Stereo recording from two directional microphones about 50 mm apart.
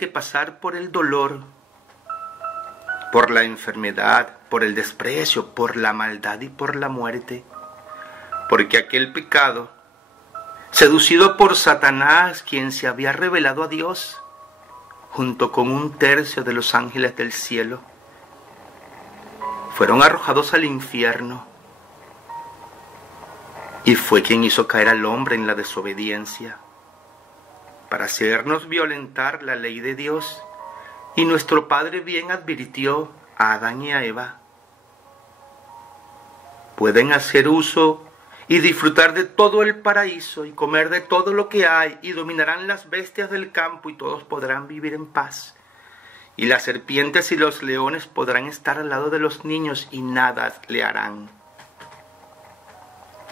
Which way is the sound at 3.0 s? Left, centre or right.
Left.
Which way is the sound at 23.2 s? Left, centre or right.
Centre.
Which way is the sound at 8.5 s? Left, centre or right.
Left.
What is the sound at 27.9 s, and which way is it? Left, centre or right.
Speech, left.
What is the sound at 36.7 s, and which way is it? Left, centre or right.
Speech, left.